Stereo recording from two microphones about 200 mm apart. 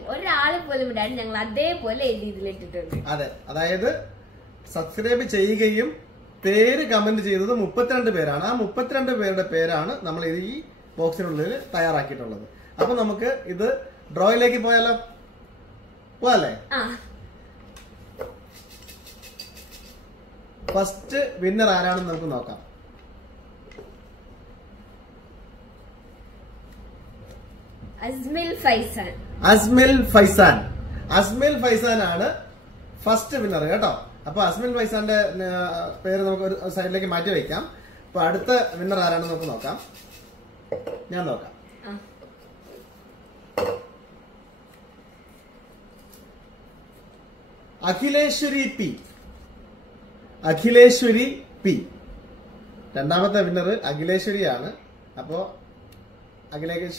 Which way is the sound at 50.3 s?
20° right (ahead or behind).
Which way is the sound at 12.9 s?
15° right (ahead or behind).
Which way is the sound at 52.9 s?
15° right (ahead or behind).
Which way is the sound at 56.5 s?
15° right (ahead or behind).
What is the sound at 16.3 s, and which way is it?
Speech, 10° right (ahead or behind).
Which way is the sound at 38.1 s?
15° right (ahead or behind).